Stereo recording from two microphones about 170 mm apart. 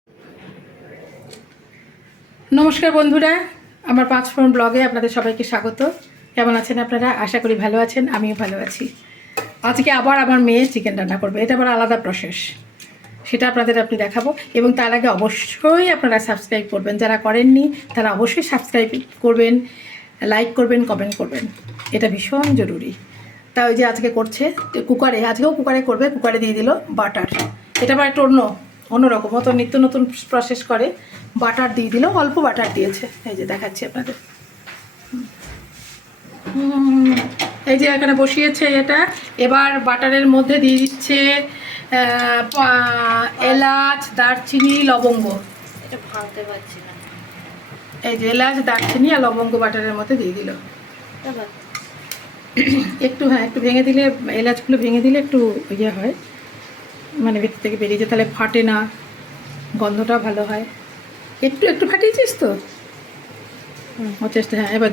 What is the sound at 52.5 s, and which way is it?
A woman's voice, 15° left (ahead or behind).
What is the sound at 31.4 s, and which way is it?
Speech, 15° left (ahead or behind).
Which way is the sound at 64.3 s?
5° left (ahead or behind).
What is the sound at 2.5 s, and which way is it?
Speech, 5° left (ahead or behind).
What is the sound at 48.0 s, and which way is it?
A woman's voice, 5° left (ahead or behind).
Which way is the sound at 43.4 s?
15° left (ahead or behind).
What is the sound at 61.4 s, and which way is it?
A woman's voice, 20° left (ahead or behind).